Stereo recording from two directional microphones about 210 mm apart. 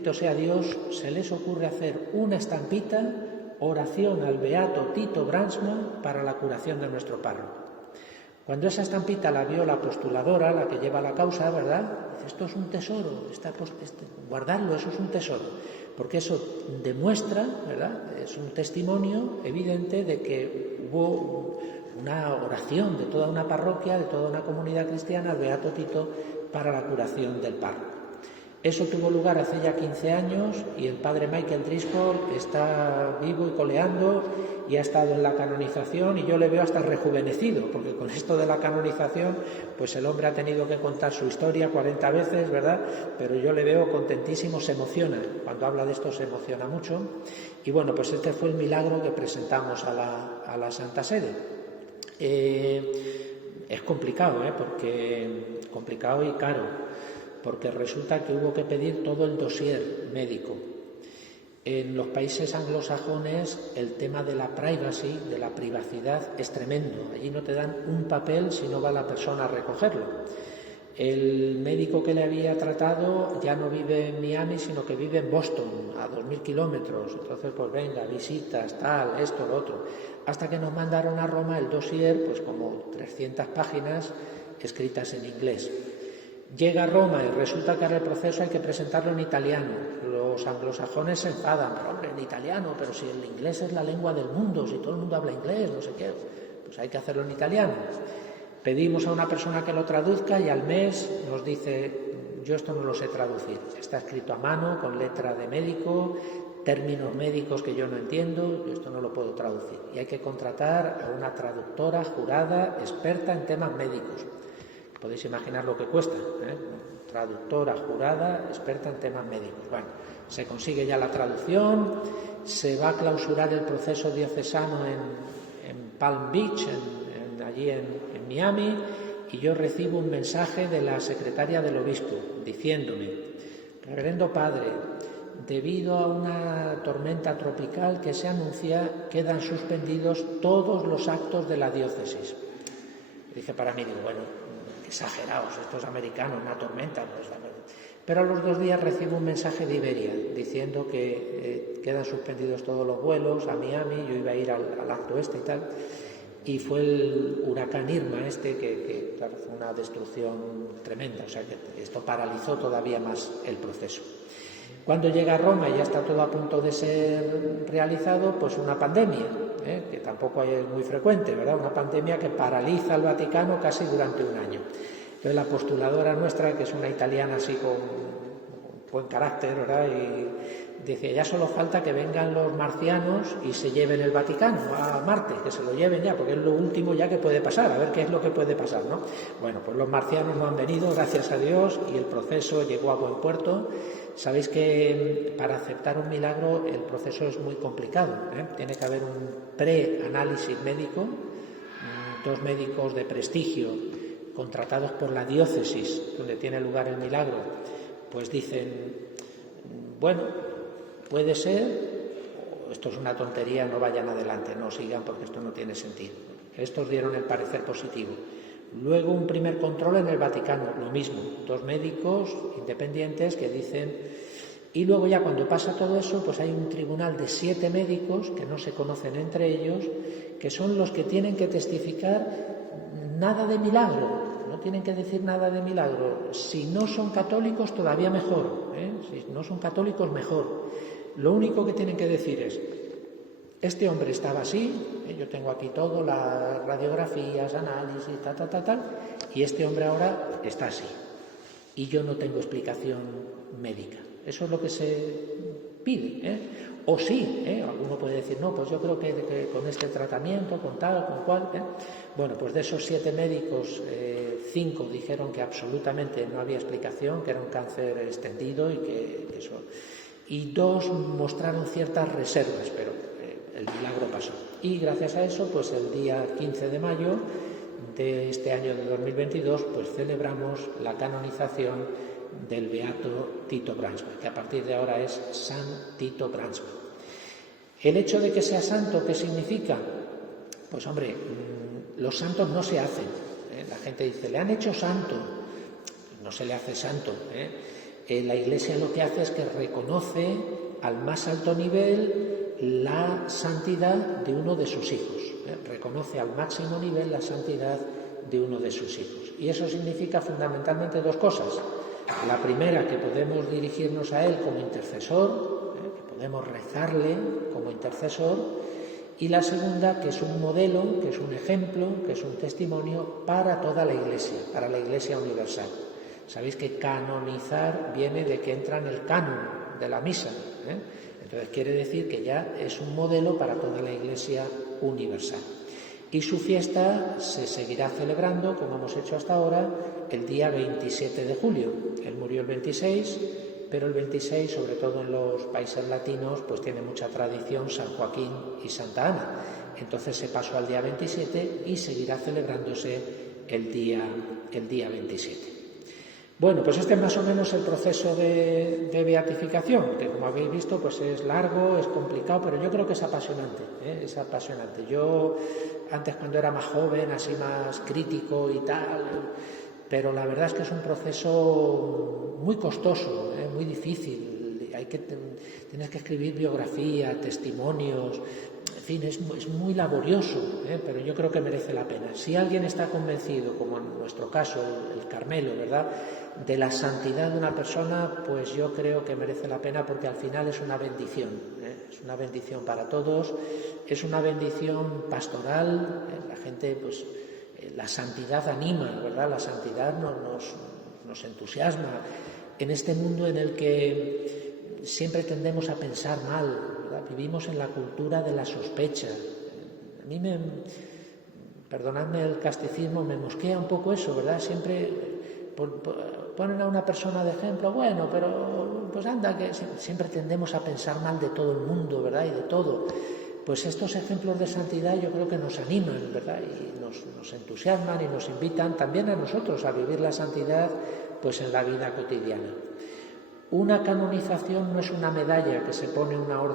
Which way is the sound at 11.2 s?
35° right (ahead or behind).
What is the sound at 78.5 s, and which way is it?
A man's voice, 40° right (ahead or behind).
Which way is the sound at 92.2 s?
35° right (ahead or behind).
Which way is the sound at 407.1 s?
35° right (ahead or behind).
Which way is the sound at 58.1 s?
40° right (ahead or behind).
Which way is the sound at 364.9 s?
35° right (ahead or behind).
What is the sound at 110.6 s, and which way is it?
A man's voice, 40° right (ahead or behind).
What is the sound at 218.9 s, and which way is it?
A man's voice, 35° right (ahead or behind).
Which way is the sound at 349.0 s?
35° right (ahead or behind).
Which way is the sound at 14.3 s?
35° right (ahead or behind).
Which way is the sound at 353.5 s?
35° right (ahead or behind).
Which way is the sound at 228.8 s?
40° right (ahead or behind).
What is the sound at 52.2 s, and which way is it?
A man's voice, 35° right (ahead or behind).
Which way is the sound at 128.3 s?
35° right (ahead or behind).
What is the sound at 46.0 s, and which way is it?
A man's voice, 35° right (ahead or behind).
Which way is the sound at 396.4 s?
35° right (ahead or behind).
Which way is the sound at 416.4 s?
35° right (ahead or behind).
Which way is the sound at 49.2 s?
35° right (ahead or behind).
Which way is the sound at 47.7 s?
35° right (ahead or behind).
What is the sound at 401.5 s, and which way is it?
A man's voice, 35° right (ahead or behind).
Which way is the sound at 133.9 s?
35° right (ahead or behind).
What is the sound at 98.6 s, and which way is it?
A man's voice, 35° right (ahead or behind).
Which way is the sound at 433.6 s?
35° right (ahead or behind).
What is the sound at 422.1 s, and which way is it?
A man's voice, 35° right (ahead or behind).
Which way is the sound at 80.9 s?
35° right (ahead or behind).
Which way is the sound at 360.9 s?
35° right (ahead or behind).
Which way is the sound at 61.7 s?
35° right (ahead or behind).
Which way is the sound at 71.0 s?
35° right (ahead or behind).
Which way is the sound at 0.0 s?
35° right (ahead or behind).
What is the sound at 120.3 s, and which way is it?
A man's voice, 35° right (ahead or behind).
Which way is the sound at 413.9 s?
35° right (ahead or behind).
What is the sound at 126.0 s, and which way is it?
A man's voice, 35° right (ahead or behind).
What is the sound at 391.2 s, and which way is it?
A man's voice, 40° right (ahead or behind).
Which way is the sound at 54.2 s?
40° right (ahead or behind).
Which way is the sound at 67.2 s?
35° right (ahead or behind).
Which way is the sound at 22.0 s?
40° right (ahead or behind).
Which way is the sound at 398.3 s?
40° right (ahead or behind).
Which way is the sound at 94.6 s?
35° right (ahead or behind).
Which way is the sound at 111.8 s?
35° right (ahead or behind).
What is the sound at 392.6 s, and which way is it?
A man's voice, 35° right (ahead or behind).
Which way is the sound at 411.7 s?
35° right (ahead or behind).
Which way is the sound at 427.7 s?
40° right (ahead or behind).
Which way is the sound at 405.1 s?
40° right (ahead or behind).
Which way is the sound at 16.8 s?
35° right (ahead or behind).